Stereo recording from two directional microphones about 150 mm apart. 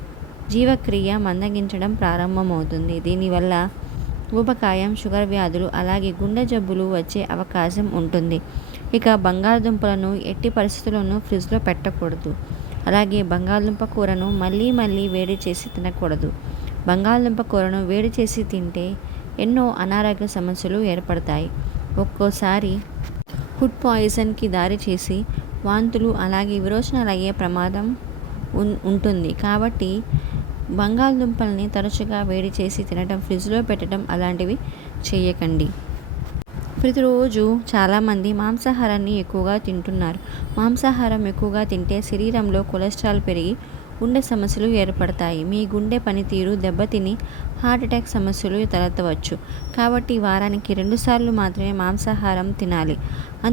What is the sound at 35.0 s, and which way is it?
A woman's voice, 65° right (ahead or behind).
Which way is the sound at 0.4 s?
50° right (ahead or behind).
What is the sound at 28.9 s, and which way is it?
A woman's voice, 50° right (ahead or behind).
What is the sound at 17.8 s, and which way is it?
A woman's voice, 55° right (ahead or behind).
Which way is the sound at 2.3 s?
45° right (ahead or behind).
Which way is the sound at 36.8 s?
50° right (ahead or behind).